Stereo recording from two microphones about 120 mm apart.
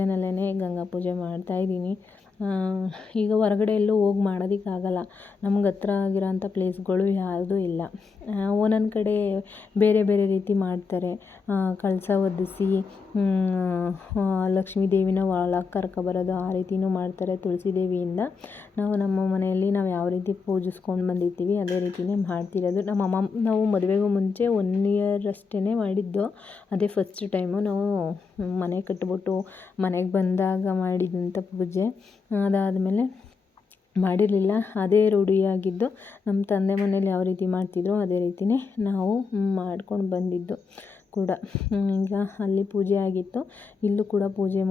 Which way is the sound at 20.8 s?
5° left (ahead or behind).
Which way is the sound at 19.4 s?
20° left (ahead or behind).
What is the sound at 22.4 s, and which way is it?
Speech, 15° left (ahead or behind).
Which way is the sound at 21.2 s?
20° left (ahead or behind).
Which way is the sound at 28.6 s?
15° left (ahead or behind).